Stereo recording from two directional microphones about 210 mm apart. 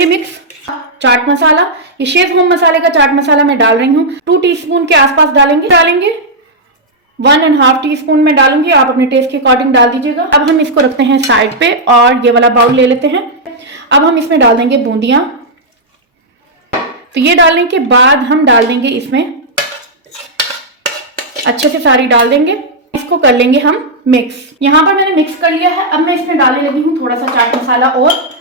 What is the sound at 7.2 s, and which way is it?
A woman's voice, 55° right (ahead or behind).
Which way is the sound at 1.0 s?
55° right (ahead or behind).